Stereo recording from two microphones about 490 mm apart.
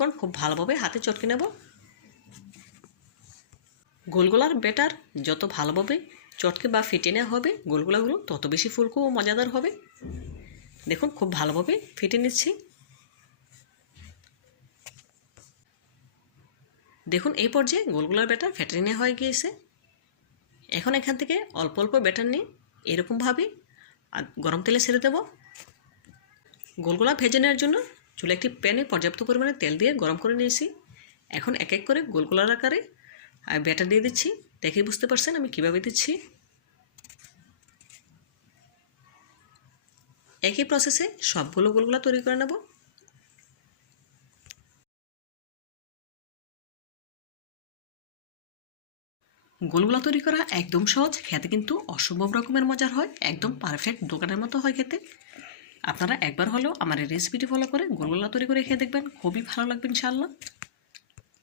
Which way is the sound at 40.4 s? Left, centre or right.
Left.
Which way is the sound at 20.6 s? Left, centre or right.
Left.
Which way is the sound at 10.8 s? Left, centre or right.
Left.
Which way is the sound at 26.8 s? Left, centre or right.
Left.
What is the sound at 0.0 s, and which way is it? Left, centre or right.
Speech, left.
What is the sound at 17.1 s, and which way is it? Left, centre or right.
Speech, left.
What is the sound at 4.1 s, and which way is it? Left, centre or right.
Speech, left.